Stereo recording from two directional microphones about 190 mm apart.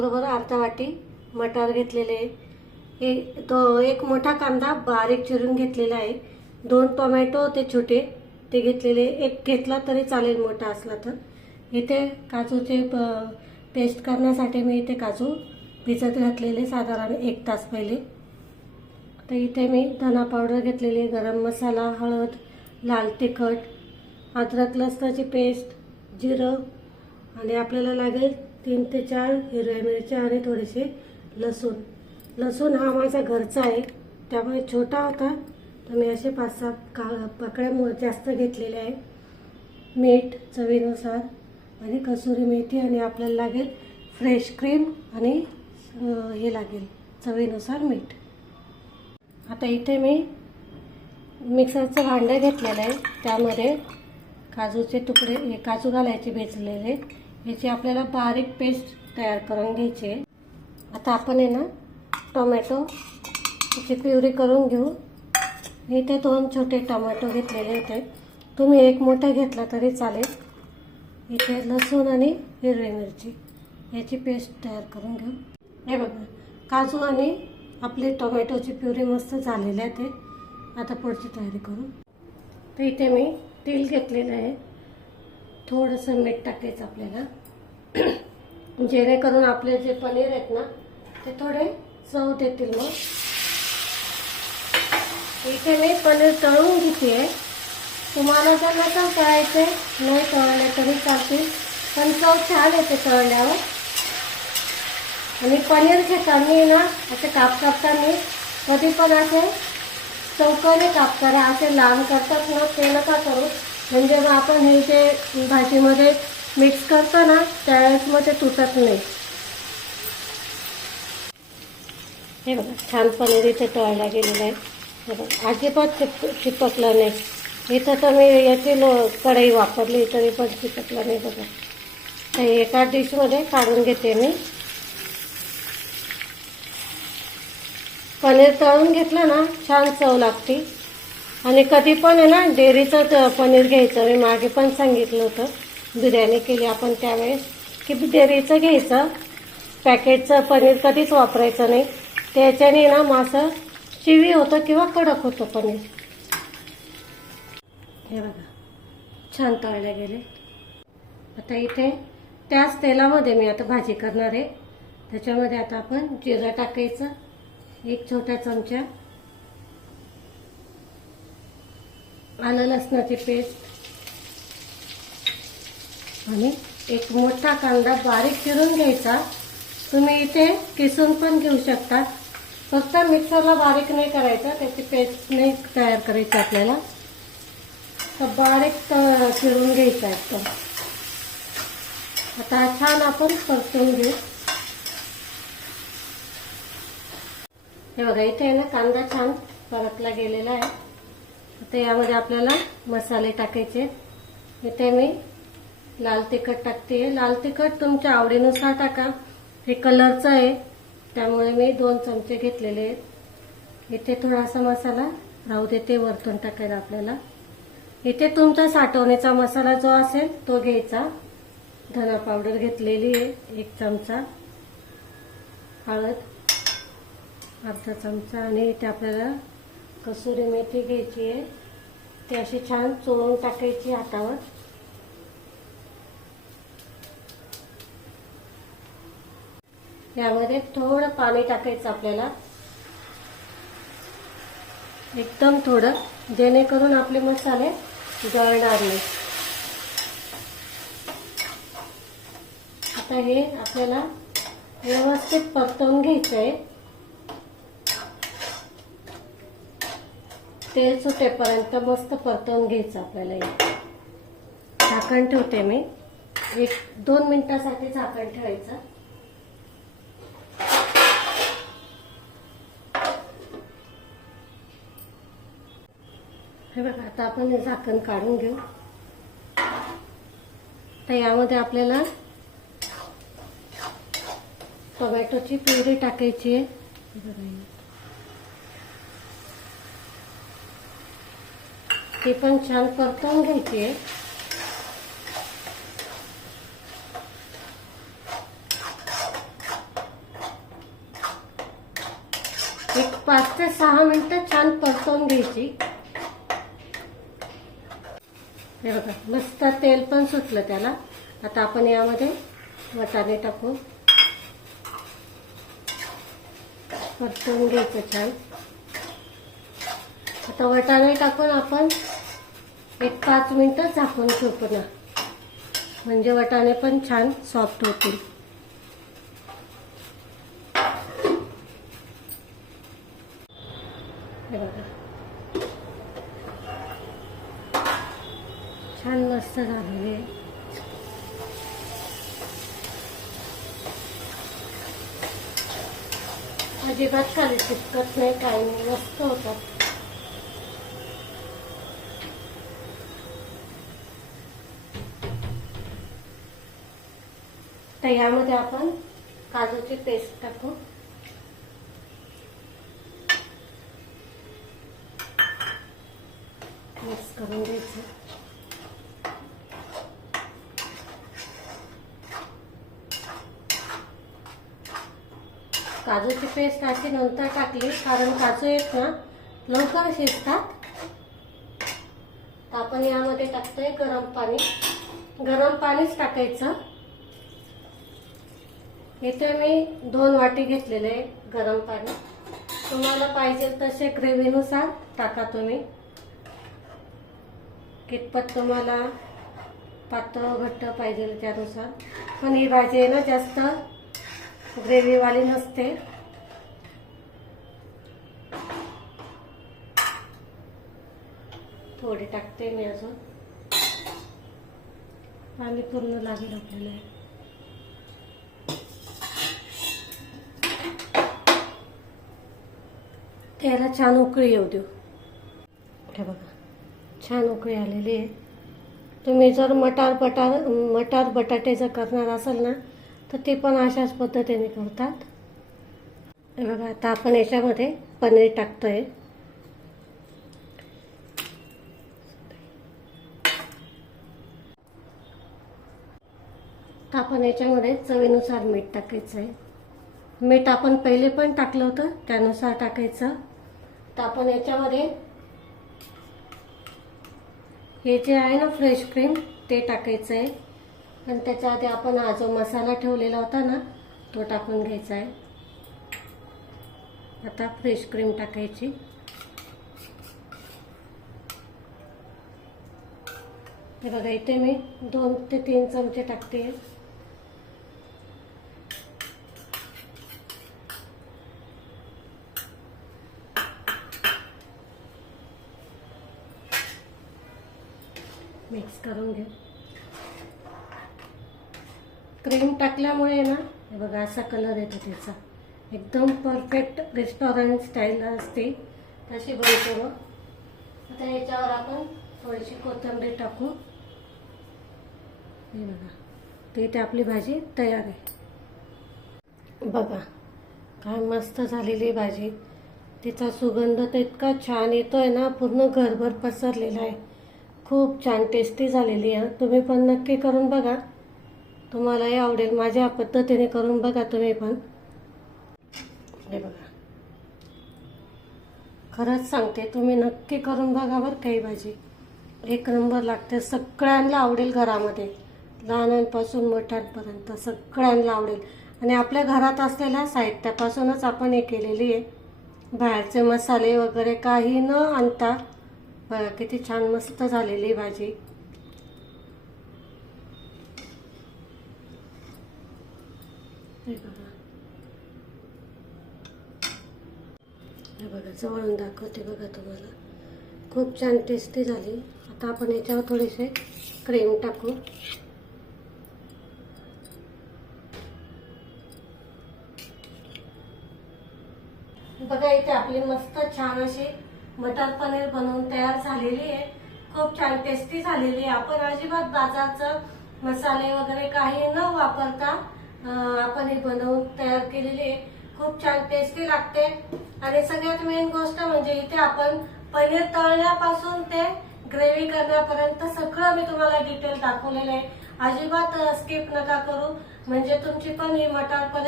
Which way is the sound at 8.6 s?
5° right (ahead or behind).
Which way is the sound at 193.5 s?
45° left (ahead or behind).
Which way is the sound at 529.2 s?
Centre (ahead or behind).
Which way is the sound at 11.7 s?
Centre (ahead or behind).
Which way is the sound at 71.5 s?
Centre (ahead or behind).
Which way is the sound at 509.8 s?
Centre (ahead or behind).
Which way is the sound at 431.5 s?
Centre (ahead or behind).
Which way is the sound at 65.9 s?
Centre (ahead or behind).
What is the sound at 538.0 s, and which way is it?
A woman's voice, centre (ahead or behind).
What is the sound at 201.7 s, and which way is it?
A woman's voice, 50° left (ahead or behind).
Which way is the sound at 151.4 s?
10° left (ahead or behind).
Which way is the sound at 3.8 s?
Centre (ahead or behind).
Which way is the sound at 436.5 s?
Centre (ahead or behind).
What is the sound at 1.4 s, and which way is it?
A woman's voice, 5° left (ahead or behind).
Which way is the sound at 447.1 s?
60° left (ahead or behind).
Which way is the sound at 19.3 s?
Centre (ahead or behind).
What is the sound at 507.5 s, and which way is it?
A woman's voice, 65° left (ahead or behind).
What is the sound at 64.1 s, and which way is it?
Speech, 10° right (ahead or behind).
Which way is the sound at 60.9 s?
5° right (ahead or behind).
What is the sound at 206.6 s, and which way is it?
A woman's voice, 50° left (ahead or behind).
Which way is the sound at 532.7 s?
Centre (ahead or behind).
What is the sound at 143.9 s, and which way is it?
Speech, 5° left (ahead or behind).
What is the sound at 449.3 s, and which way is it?
A woman's voice, 55° left (ahead or behind).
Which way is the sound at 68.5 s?
Centre (ahead or behind).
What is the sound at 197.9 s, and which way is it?
A woman's voice, 55° left (ahead or behind).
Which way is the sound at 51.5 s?
10° right (ahead or behind).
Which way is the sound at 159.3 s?
50° left (ahead or behind).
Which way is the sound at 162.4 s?
55° left (ahead or behind).